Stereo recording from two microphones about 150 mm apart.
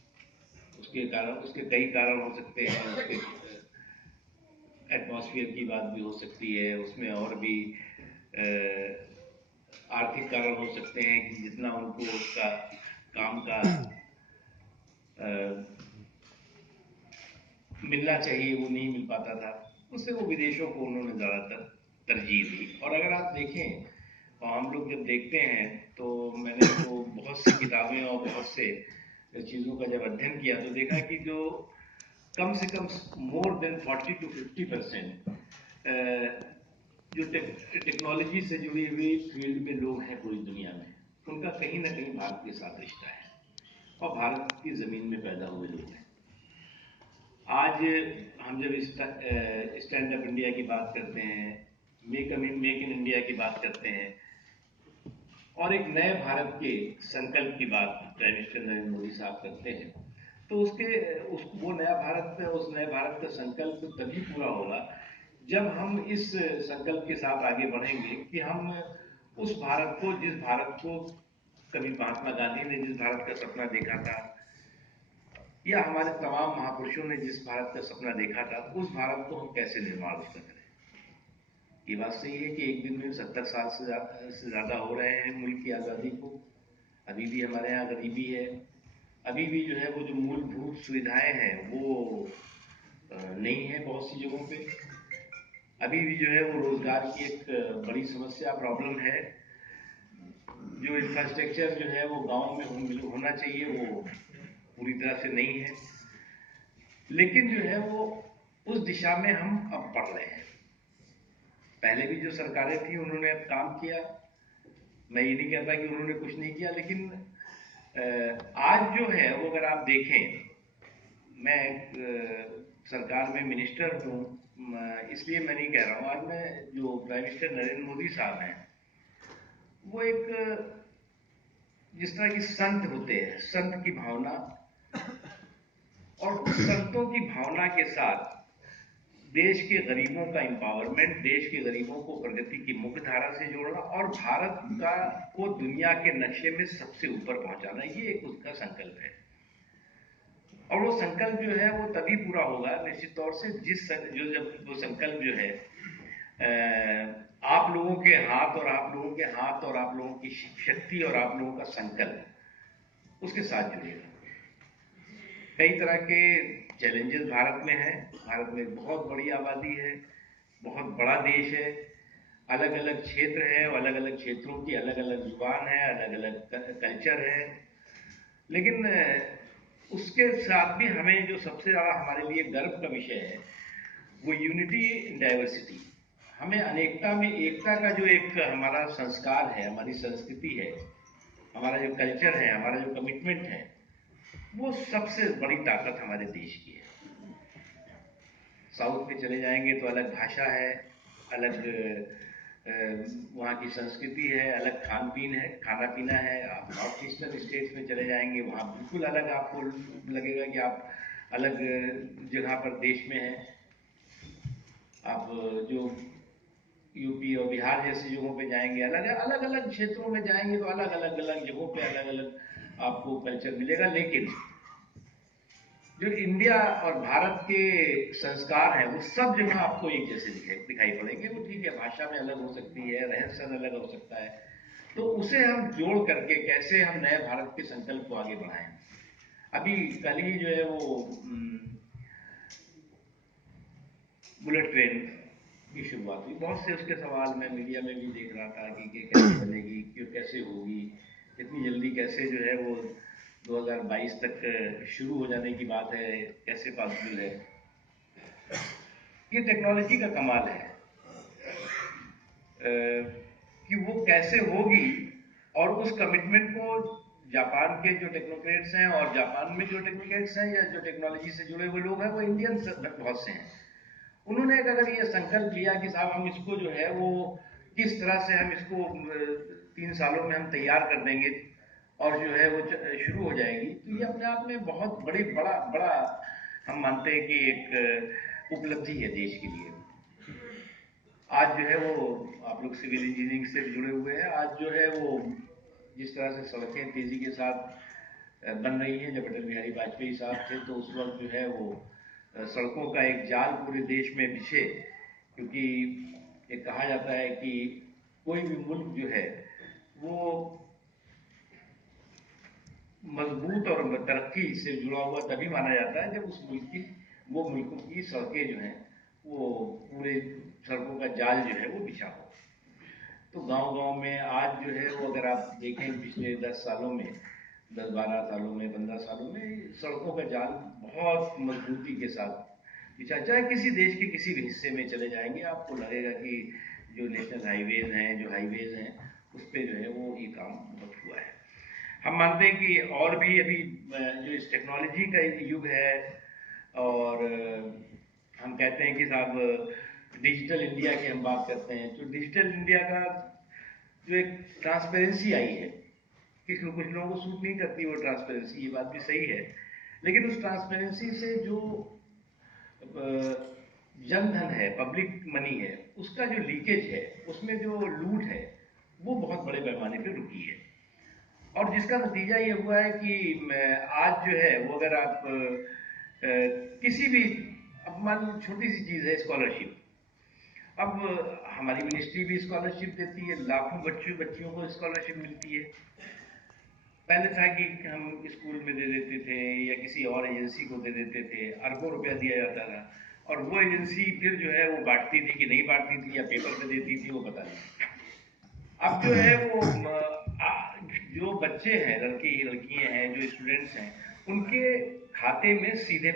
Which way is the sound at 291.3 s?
55° left (ahead or behind).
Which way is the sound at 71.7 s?
40° left (ahead or behind).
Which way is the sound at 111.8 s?
55° left (ahead or behind).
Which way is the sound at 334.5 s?
55° left (ahead or behind).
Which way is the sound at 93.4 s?
55° left (ahead or behind).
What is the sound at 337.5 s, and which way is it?
A man's voice, 55° left (ahead or behind).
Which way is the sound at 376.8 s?
50° left (ahead or behind).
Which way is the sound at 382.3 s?
55° left (ahead or behind).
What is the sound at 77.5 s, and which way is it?
A man's voice, 50° left (ahead or behind).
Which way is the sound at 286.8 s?
60° left (ahead or behind).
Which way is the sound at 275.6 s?
55° left (ahead or behind).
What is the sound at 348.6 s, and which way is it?
A man's voice, 55° left (ahead or behind).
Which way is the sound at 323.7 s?
60° left (ahead or behind).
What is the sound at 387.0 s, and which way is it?
A man's voice, 50° left (ahead or behind).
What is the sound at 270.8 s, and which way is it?
A man's voice, 55° left (ahead or behind).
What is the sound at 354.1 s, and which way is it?
A man's voice, 55° left (ahead or behind).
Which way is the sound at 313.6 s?
60° left (ahead or behind).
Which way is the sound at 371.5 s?
55° left (ahead or behind).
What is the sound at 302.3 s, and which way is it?
A man's voice, 55° left (ahead or behind).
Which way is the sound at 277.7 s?
55° left (ahead or behind).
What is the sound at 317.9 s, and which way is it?
A man's voice, 55° left (ahead or behind).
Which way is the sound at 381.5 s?
55° left (ahead or behind).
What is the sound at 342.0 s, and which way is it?
A man's voice, 55° left (ahead or behind).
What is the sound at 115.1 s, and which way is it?
A man's voice, 50° left (ahead or behind).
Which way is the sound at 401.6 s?
50° left (ahead or behind).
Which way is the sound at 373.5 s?
50° left (ahead or behind).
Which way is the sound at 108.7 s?
55° left (ahead or behind).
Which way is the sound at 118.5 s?
55° left (ahead or behind).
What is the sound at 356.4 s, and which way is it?
A man's voice, 55° left (ahead or behind).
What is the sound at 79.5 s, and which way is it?
A man's voice, 50° left (ahead or behind).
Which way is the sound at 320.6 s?
55° left (ahead or behind).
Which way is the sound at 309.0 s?
55° left (ahead or behind).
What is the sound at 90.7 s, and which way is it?
A man's voice, 50° left (ahead or behind).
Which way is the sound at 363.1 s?
55° left (ahead or behind).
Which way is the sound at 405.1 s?
50° left (ahead or behind).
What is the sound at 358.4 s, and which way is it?
A man's voice, 50° left (ahead or behind).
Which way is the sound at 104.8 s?
50° left (ahead or behind).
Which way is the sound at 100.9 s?
50° left (ahead or behind).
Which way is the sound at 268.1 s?
55° left (ahead or behind).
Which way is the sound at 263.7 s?
60° left (ahead or behind).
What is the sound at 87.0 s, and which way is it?
A man's voice, 50° left (ahead or behind).